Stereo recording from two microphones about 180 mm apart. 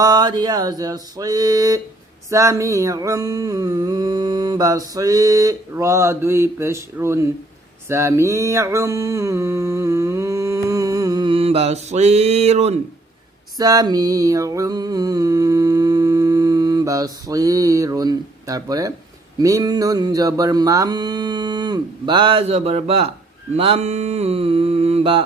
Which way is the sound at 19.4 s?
20° right (ahead or behind).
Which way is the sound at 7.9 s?
15° right (ahead or behind).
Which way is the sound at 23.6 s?
35° right (ahead or behind).